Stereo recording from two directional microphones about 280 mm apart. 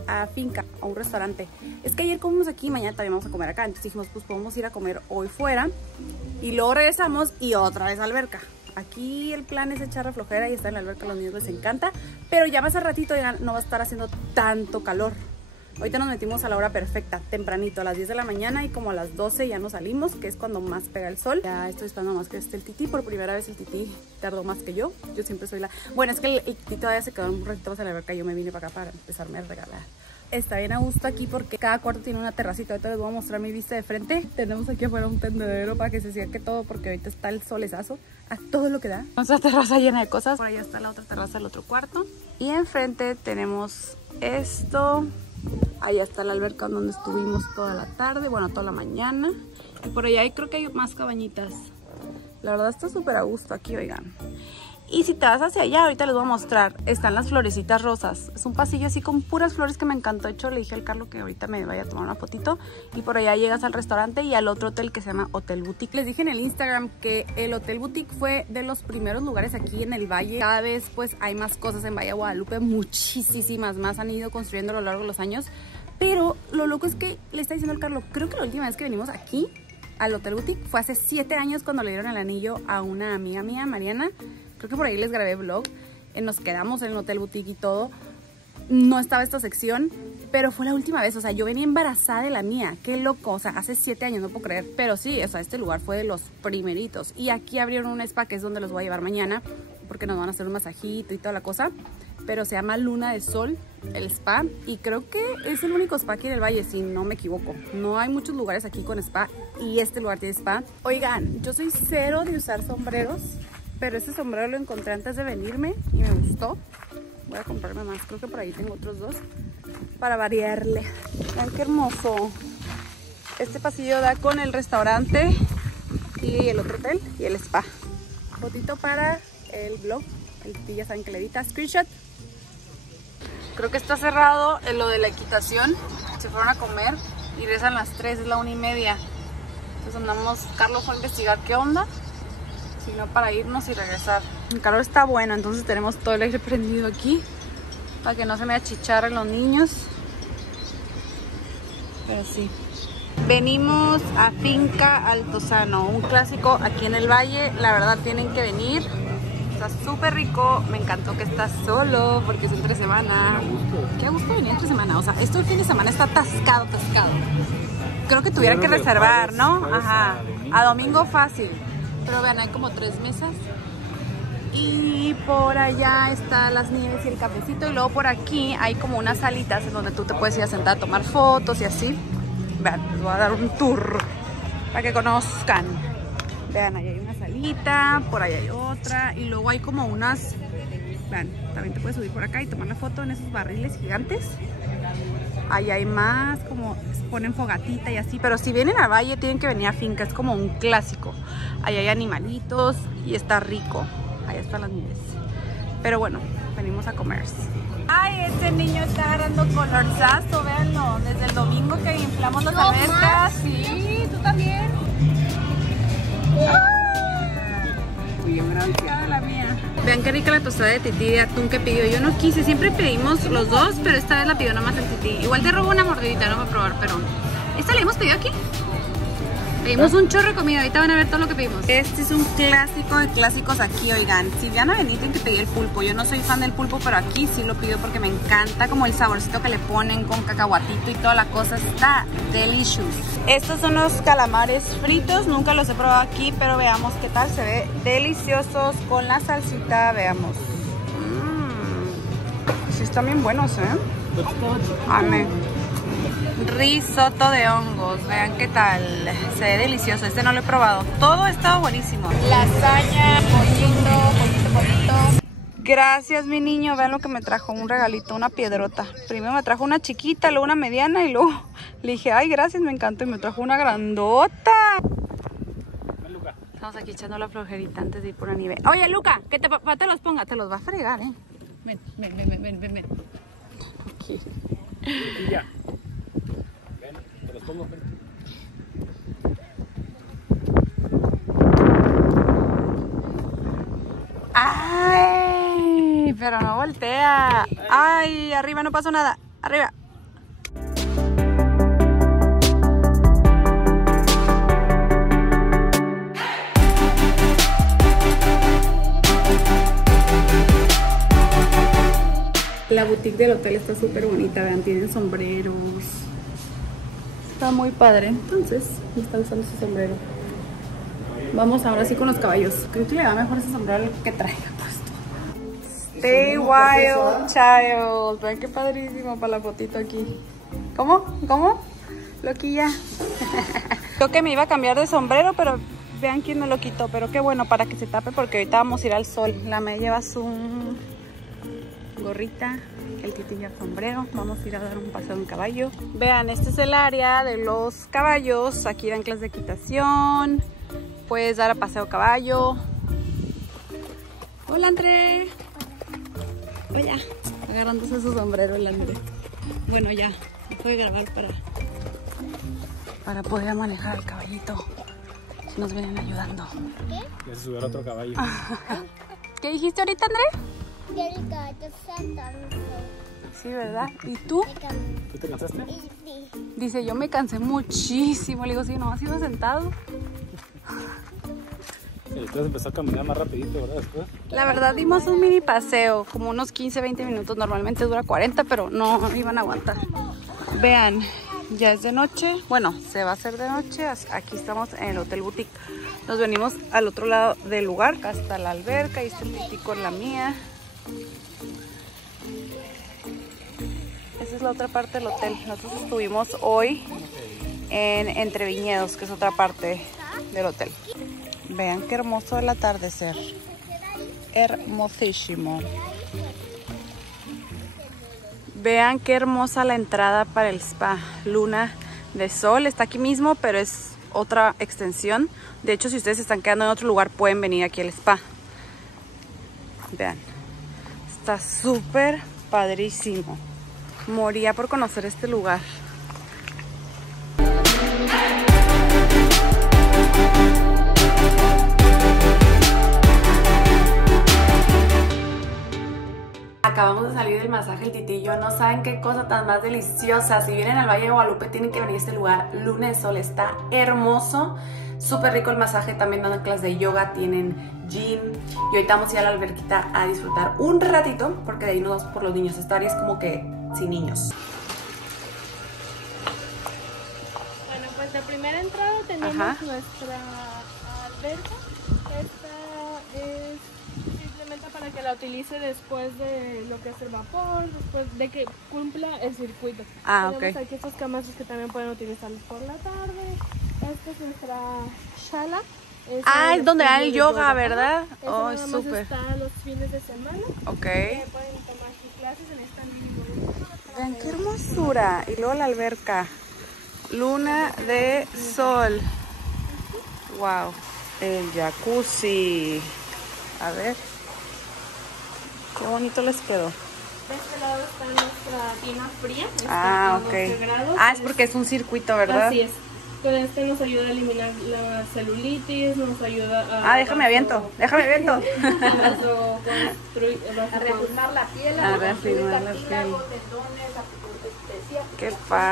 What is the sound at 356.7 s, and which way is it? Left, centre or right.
Speech, right.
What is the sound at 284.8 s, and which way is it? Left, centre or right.
Speech, centre.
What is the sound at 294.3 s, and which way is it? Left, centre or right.
Wail, centre.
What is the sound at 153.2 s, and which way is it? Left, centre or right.
Speech, left.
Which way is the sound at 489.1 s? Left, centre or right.
Centre.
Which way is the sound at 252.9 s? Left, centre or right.
Centre.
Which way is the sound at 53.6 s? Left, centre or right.
Centre.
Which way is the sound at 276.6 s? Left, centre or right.
Centre.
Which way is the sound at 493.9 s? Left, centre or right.
Centre.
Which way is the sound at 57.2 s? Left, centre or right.
Centre.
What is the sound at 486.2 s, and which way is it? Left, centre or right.
A woman's voice, centre.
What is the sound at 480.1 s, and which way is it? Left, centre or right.
A woman's voice, centre.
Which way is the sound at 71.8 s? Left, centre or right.
Centre.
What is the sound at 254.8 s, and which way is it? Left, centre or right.
A woman's voice, centre.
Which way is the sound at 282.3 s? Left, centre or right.
Right.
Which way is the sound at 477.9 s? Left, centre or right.
Right.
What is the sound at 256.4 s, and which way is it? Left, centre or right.
Speech, centre.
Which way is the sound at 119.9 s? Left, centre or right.
Centre.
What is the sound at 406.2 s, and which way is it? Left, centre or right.
Speech, centre.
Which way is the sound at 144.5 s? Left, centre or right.
Centre.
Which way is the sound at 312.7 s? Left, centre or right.
Centre.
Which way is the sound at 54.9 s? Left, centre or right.
Centre.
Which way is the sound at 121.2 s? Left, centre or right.
Centre.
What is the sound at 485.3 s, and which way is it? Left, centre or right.
A woman's voice, centre.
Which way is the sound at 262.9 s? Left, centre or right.
Centre.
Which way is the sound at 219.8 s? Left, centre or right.
Centre.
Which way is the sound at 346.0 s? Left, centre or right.
Left.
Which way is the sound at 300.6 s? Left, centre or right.
Centre.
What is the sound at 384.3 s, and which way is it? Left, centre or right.
Speech, centre.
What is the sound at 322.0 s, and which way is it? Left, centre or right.
A woman's voice, centre.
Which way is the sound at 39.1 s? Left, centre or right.
Left.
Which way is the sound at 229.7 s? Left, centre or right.
Centre.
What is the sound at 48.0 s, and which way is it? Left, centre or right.
Speech, centre.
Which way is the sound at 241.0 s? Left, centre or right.
Centre.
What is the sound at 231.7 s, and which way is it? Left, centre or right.
Speech, centre.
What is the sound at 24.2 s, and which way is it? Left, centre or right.
A woman's voice, centre.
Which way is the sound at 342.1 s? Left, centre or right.
Centre.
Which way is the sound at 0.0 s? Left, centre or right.
Centre.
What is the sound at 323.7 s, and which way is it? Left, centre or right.
A woman's voice, centre.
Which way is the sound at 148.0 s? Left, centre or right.
Centre.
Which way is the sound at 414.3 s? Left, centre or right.
Centre.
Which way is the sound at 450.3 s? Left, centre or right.
Centre.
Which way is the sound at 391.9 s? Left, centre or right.
Left.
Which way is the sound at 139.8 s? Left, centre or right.
Centre.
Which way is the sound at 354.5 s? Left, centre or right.
Centre.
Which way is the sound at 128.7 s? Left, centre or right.
Centre.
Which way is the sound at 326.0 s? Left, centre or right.
Centre.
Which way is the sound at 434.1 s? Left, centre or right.
Centre.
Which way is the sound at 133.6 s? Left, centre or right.
Centre.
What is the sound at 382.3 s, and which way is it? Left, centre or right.
Speech, left.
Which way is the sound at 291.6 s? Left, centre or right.
Left.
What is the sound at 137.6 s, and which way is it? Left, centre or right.
Speech, centre.